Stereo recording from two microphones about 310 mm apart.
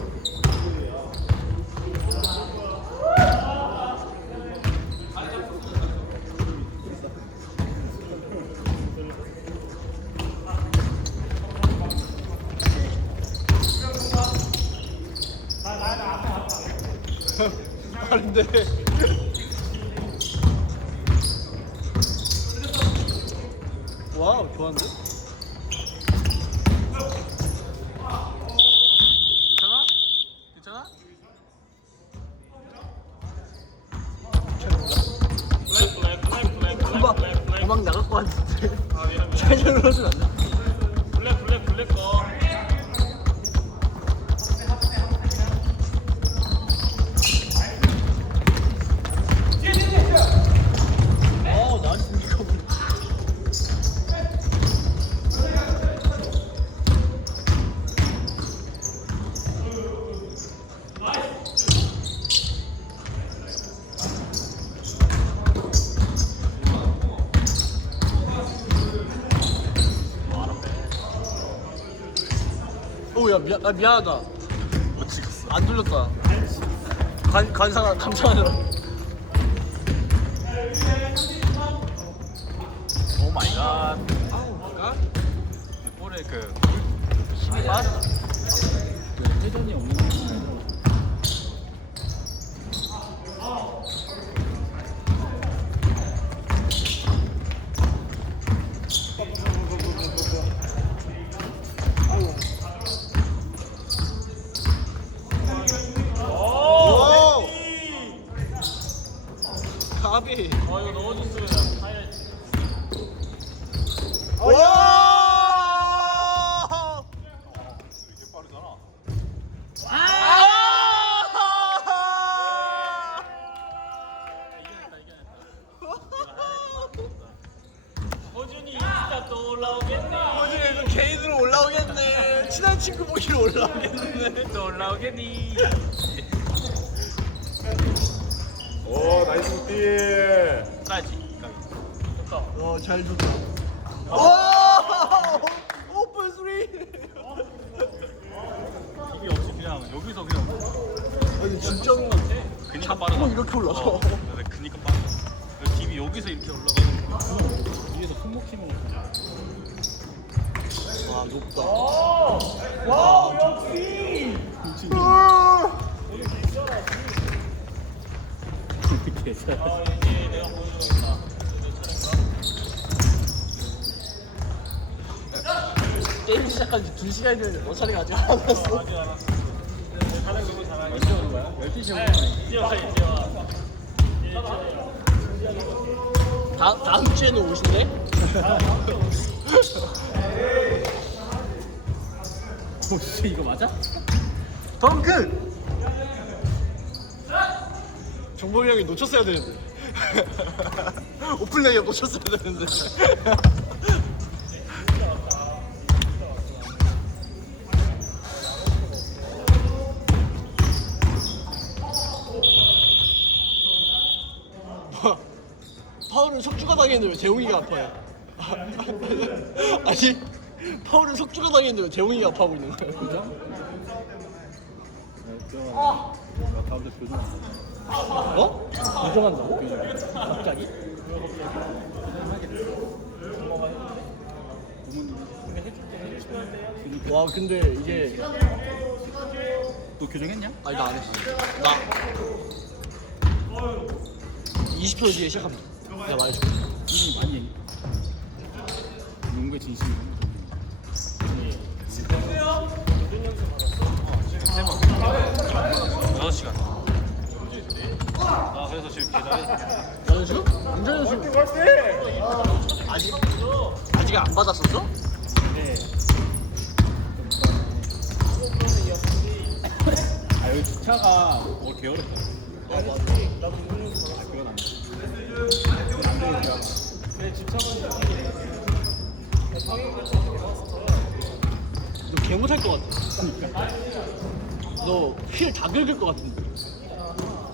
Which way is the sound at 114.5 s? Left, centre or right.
Left.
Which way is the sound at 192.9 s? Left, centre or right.
Right.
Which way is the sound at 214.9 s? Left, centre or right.
Right.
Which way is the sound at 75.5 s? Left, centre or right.
Centre.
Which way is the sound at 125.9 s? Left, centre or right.
Left.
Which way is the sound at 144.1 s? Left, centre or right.
Centre.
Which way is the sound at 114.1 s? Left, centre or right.
Centre.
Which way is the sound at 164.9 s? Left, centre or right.
Centre.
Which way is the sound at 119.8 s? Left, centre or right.
Right.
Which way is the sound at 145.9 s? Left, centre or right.
Left.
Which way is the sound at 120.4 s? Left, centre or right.
Centre.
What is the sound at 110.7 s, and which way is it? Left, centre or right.
Basketball bounce, centre.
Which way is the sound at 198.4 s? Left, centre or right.
Left.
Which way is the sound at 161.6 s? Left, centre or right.
Right.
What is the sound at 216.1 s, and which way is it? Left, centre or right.
A man's voice, right.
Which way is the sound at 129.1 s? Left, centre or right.
Centre.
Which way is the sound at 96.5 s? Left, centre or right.
Centre.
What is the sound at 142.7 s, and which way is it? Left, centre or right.
Speech, left.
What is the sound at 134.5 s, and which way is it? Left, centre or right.
Speech, centre.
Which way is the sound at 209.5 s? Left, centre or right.
Centre.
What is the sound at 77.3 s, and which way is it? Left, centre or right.
Speech, centre.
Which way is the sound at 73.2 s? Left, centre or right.
Centre.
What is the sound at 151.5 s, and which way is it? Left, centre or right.
Basketball bounce, centre.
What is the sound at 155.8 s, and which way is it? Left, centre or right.
Basketball bounce, centre.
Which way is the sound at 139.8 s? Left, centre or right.
Left.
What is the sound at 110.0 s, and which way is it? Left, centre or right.
Basketball bounce, left.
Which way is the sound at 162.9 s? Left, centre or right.
Right.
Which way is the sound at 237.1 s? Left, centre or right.
Right.